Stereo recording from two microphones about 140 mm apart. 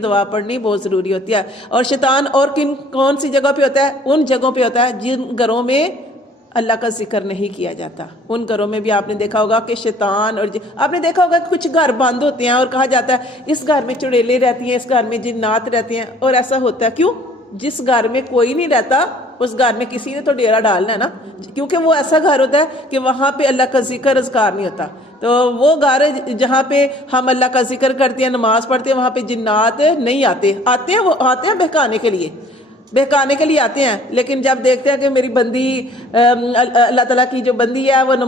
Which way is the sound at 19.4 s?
40° left (ahead or behind).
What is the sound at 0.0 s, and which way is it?
A man's voice, 35° left (ahead or behind).